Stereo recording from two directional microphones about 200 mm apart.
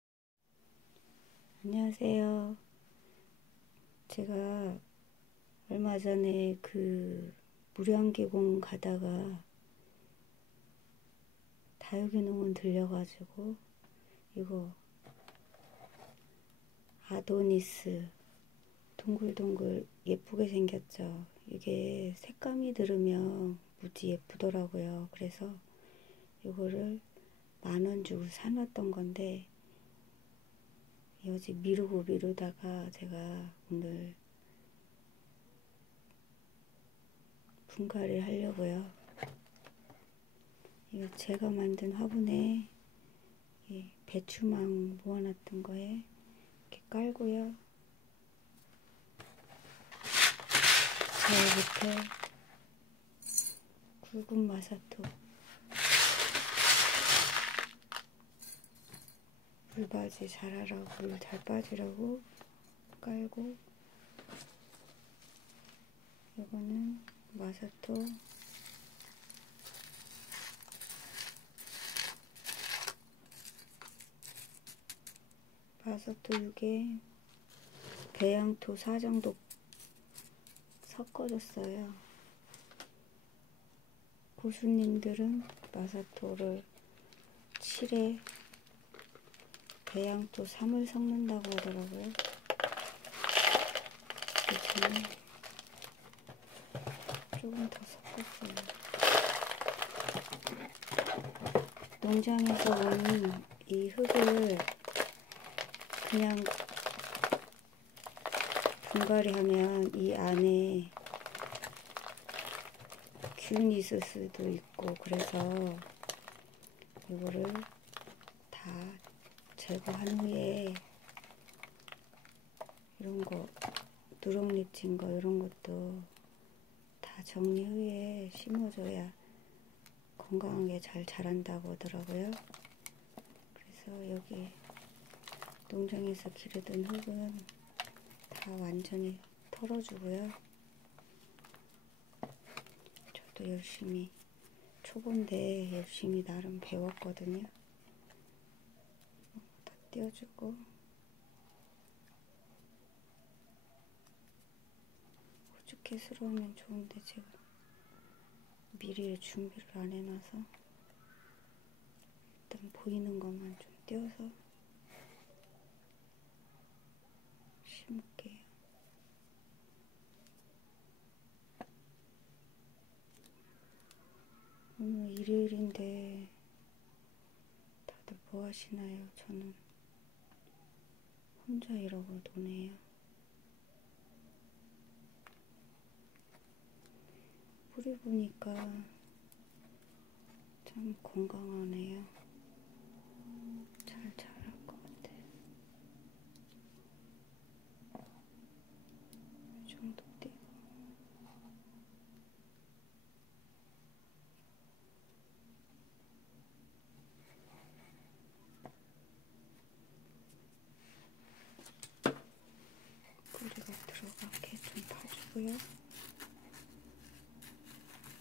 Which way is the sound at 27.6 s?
35° left (ahead or behind).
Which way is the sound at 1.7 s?
30° left (ahead or behind).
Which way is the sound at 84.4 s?
40° left (ahead or behind).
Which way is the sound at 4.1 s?
40° left (ahead or behind).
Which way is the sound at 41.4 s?
35° left (ahead or behind).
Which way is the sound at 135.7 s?
40° left (ahead or behind).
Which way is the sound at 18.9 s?
35° left (ahead or behind).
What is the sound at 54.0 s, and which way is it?
Speech, 40° left (ahead or behind).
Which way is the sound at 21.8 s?
40° left (ahead or behind).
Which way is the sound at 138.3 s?
40° left (ahead or behind).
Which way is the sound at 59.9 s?
40° left (ahead or behind).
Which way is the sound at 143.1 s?
40° left (ahead or behind).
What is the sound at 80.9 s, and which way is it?
Speech, 35° left (ahead or behind).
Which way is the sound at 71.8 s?
20° left (ahead or behind).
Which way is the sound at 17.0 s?
40° left (ahead or behind).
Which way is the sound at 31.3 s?
35° left (ahead or behind).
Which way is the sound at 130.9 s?
40° left (ahead or behind).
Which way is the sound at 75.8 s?
45° left (ahead or behind).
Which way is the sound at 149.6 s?
35° left (ahead or behind).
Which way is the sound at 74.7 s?
15° left (ahead or behind).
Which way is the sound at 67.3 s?
45° left (ahead or behind).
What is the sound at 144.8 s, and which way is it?
Speech, 40° left (ahead or behind).